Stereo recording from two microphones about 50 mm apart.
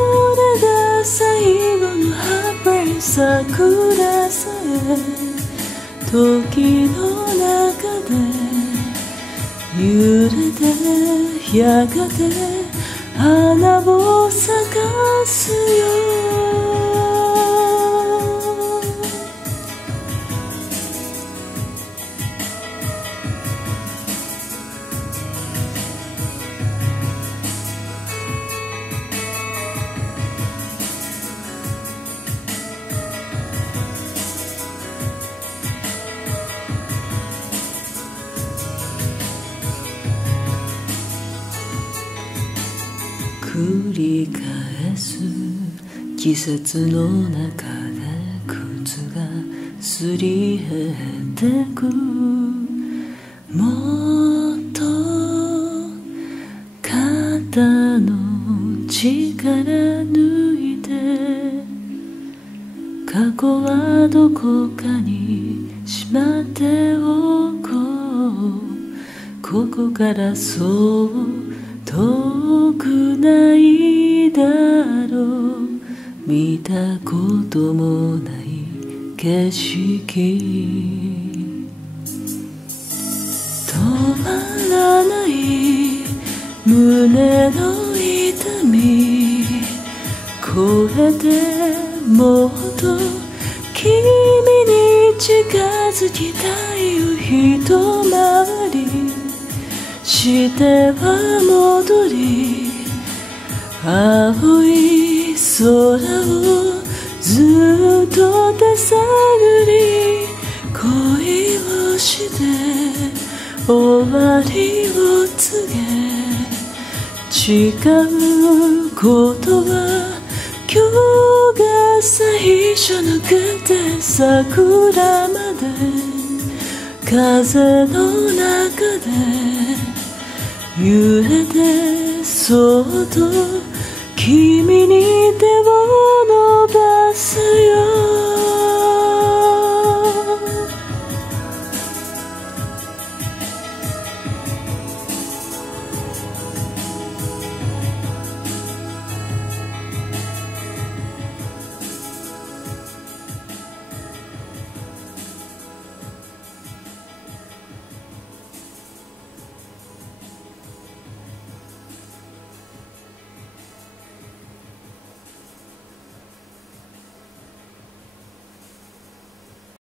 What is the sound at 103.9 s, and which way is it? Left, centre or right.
Music, centre.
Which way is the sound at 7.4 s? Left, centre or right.
Centre.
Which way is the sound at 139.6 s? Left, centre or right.
Right.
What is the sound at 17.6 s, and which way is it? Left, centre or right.
Music, centre.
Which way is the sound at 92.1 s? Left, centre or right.
Centre.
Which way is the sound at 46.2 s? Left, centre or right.
Centre.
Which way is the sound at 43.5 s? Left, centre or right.
Centre.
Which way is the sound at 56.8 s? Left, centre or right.
Centre.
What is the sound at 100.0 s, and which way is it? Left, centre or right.
Music, centre.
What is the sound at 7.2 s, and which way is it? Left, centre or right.
Music, centre.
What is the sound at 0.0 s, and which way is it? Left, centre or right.
Music, centre.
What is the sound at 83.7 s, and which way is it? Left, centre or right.
Music, centre.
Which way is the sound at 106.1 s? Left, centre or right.
Centre.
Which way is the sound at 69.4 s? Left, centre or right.
Centre.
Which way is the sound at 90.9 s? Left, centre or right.
Centre.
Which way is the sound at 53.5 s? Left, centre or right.
Centre.